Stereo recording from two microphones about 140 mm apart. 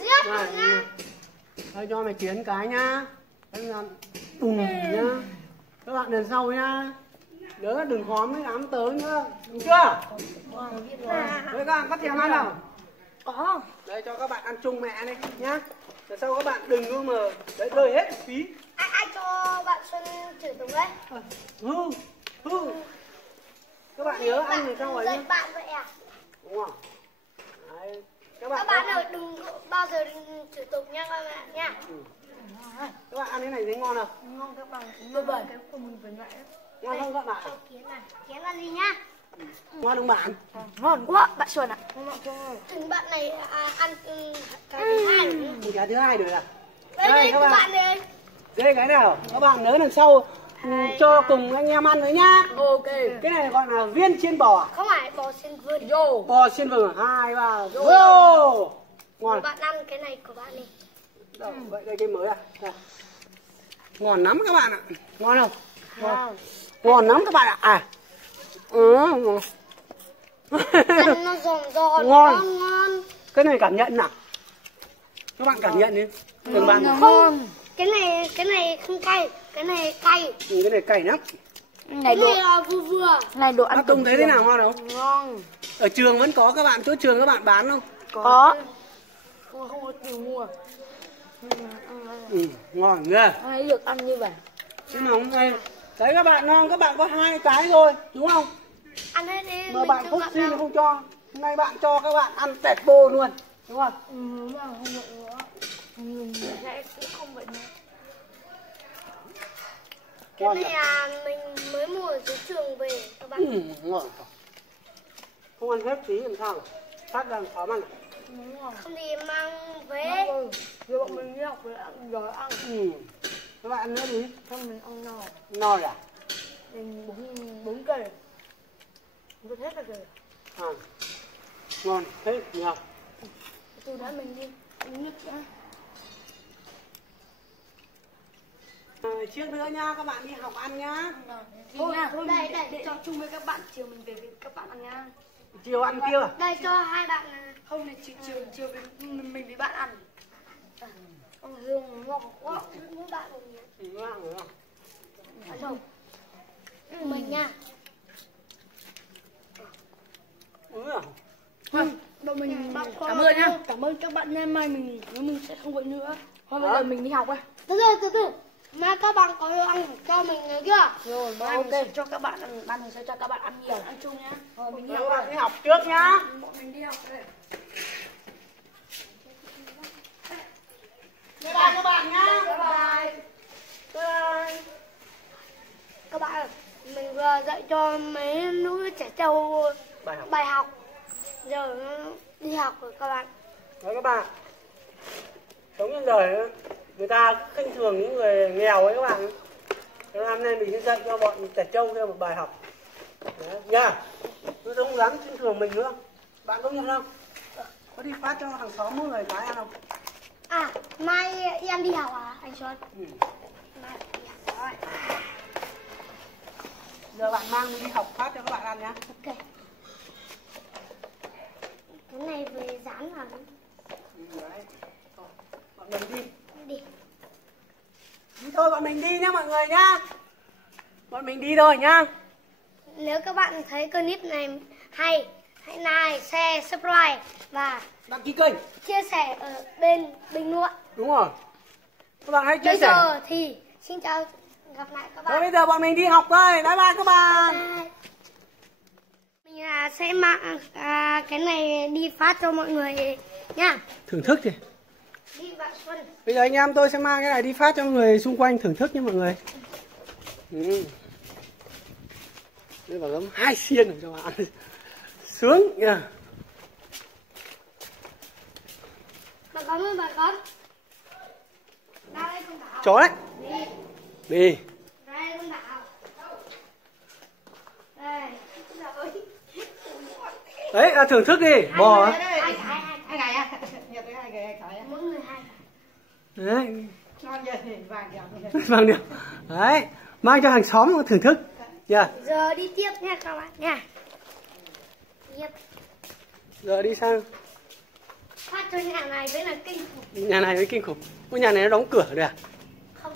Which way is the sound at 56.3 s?
25° right (ahead or behind).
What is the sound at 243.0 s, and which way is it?
A child's voice, 15° left (ahead or behind).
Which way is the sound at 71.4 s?
25° left (ahead or behind).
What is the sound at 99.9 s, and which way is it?
Speech, 30° right (ahead or behind).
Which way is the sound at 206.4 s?
50° right (ahead or behind).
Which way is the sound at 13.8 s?
5° right (ahead or behind).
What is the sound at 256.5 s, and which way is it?
Speech, 10° left (ahead or behind).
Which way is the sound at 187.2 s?
5° left (ahead or behind).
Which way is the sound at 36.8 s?
5° right (ahead or behind).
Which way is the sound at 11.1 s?
15° left (ahead or behind).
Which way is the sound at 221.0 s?
15° right (ahead or behind).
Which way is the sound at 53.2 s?
35° right (ahead or behind).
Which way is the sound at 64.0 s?
90° right.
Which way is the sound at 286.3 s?
10° left (ahead or behind).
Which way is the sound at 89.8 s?
25° right (ahead or behind).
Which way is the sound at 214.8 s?
10° right (ahead or behind).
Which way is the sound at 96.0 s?
90° right.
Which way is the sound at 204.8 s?
25° right (ahead or behind).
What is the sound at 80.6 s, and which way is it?
Speech, 90° right.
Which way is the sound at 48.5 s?
90° right.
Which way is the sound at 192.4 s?
15° left (ahead or behind).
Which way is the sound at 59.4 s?
5° right (ahead or behind).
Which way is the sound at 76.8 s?
65° left (ahead or behind).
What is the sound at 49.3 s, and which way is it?
Speech, 50° right (ahead or behind).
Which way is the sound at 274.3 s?
5° left (ahead or behind).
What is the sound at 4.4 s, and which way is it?
Speech, 20° right (ahead or behind).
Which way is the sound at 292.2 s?
20° right (ahead or behind).